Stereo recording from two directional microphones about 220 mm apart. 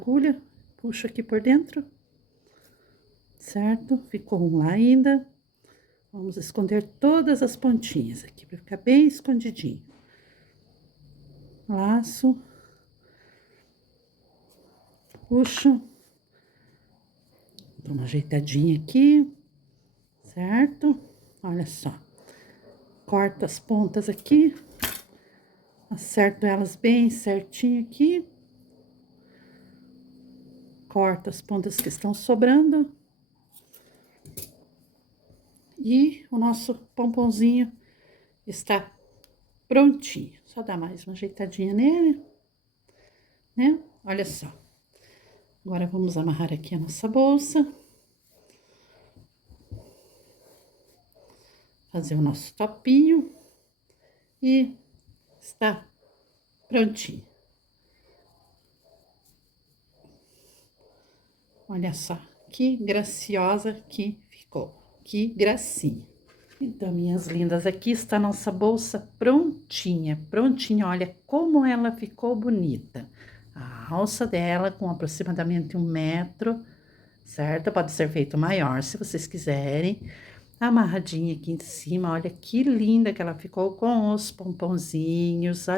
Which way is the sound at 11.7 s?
40° right (ahead or behind).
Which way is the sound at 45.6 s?
35° right (ahead or behind).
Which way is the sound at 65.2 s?
40° right (ahead or behind).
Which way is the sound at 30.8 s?
40° right (ahead or behind).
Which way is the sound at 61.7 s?
40° right (ahead or behind).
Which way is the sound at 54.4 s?
40° right (ahead or behind).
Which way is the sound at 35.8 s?
40° right (ahead or behind).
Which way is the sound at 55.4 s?
35° right (ahead or behind).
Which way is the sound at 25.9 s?
35° right (ahead or behind).